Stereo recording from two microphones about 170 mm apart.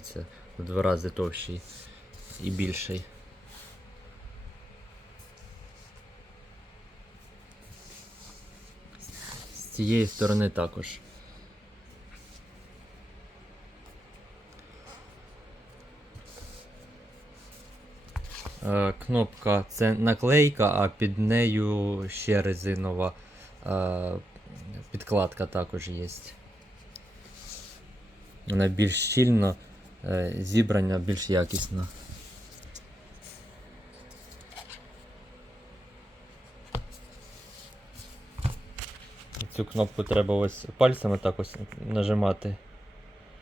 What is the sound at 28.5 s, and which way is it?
Speech, 90° right.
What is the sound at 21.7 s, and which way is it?
Speech, 15° right (ahead or behind).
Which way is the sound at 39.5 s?
5° right (ahead or behind).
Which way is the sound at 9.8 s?
10° right (ahead or behind).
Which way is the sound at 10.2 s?
20° right (ahead or behind).